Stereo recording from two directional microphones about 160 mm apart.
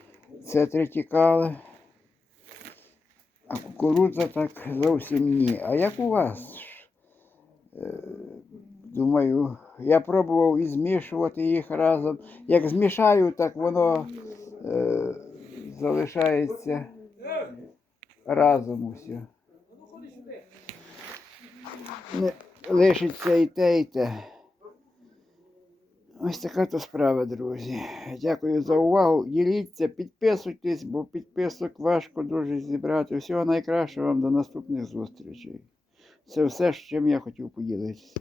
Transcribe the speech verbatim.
цетри тікали. А кукурудза так зовсім ні. А як у вас? Думаю, я пробував і змішувати їх разом. Як змішаю, так воно е, залишається разом усе. Не лишиться і те, і те. Ось така то справа, друзі. Дякую за увагу. Діліться, підписуйтесь, бо підписок важко дуже зібрати. Всього найкращого вам, до наступних зустрічей. Це все, з чим я хотів поділитися.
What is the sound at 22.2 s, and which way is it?
Speech, centre (ahead or behind).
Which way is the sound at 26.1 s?
Centre (ahead or behind).